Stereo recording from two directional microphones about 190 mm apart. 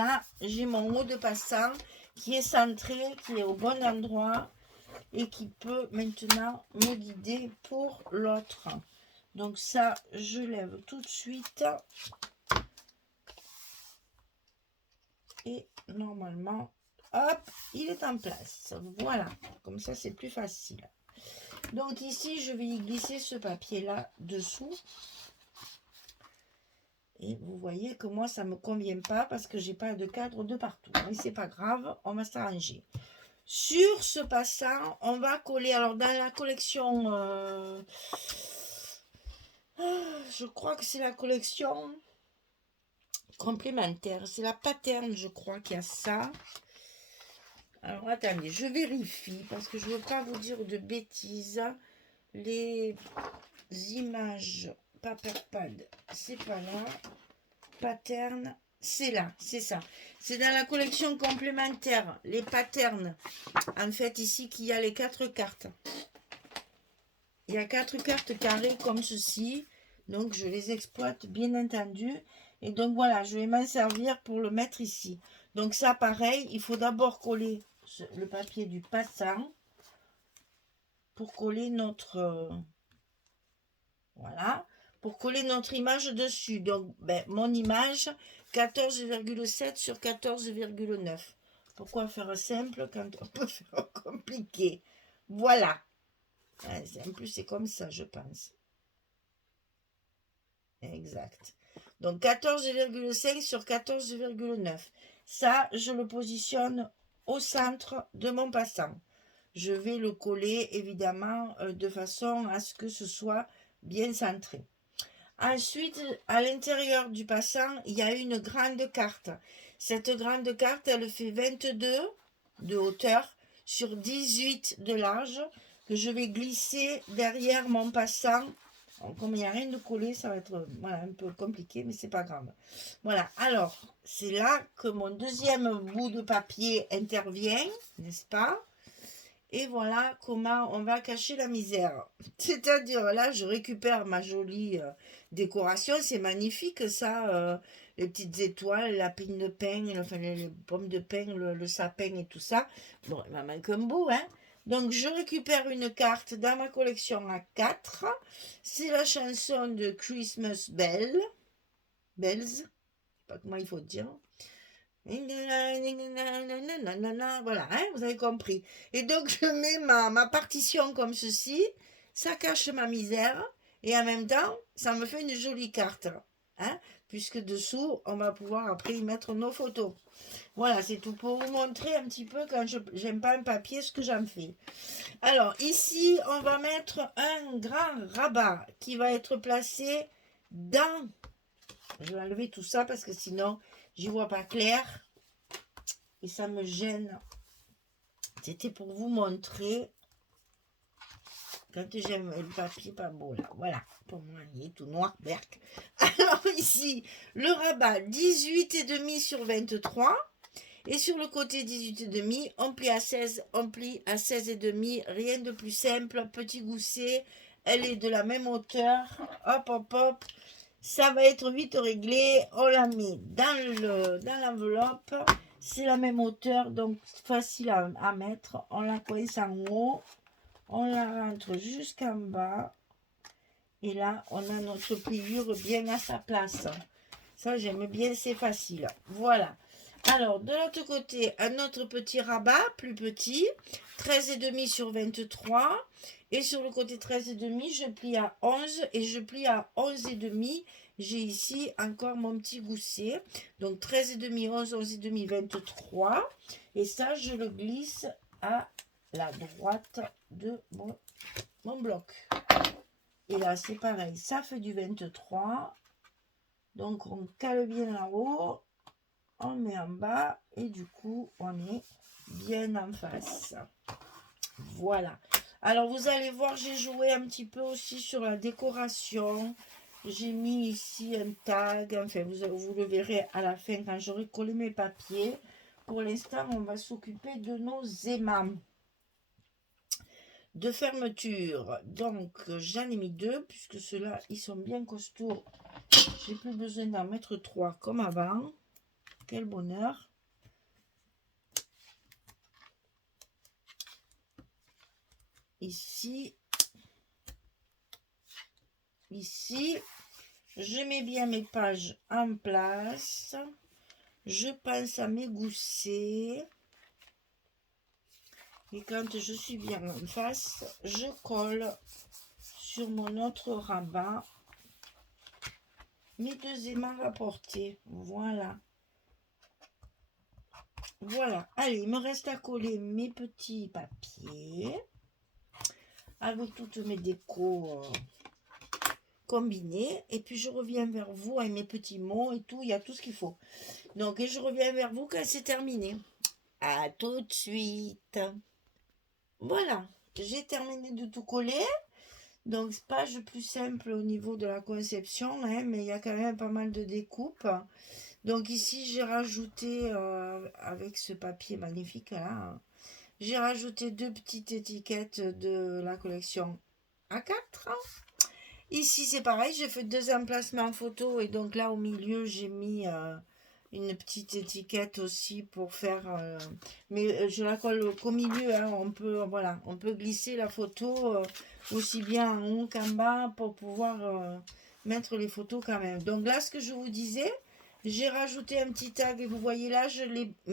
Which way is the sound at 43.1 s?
45° right (ahead or behind).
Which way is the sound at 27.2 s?
40° right (ahead or behind).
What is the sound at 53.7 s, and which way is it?
Speech, 45° right (ahead or behind).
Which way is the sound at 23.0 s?
40° right (ahead or behind).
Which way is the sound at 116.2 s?
35° right (ahead or behind).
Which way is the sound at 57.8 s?
40° right (ahead or behind).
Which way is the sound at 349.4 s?
40° right (ahead or behind).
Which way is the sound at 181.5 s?
40° right (ahead or behind).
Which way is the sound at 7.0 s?
40° right (ahead or behind).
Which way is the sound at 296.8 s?
40° right (ahead or behind).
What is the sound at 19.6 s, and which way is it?
Speech, 40° right (ahead or behind).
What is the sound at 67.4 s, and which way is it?
Speech, 45° right (ahead or behind).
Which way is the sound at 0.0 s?
5° right (ahead or behind).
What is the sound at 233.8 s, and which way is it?
Speech, 35° right (ahead or behind).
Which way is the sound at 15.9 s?
40° right (ahead or behind).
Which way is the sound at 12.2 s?
20° right (ahead or behind).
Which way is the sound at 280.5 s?
40° right (ahead or behind).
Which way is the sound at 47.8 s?
45° right (ahead or behind).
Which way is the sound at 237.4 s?
40° right (ahead or behind).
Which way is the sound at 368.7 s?
45° right (ahead or behind).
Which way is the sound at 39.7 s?
40° right (ahead or behind).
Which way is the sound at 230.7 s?
30° right (ahead or behind).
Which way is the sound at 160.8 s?
45° right (ahead or behind).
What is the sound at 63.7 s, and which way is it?
Speech, 50° right (ahead or behind).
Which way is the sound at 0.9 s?
45° right (ahead or behind).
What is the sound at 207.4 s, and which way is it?
Speech, 45° right (ahead or behind).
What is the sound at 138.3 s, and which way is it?
Speech, 45° right (ahead or behind).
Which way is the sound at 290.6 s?
40° right (ahead or behind).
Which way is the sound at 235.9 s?
40° right (ahead or behind).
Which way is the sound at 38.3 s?
40° right (ahead or behind).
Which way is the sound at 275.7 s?
40° right (ahead or behind).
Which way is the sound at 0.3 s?
30° right (ahead or behind).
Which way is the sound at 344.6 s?
45° right (ahead or behind).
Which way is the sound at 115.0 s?
40° right (ahead or behind).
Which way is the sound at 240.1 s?
40° right (ahead or behind).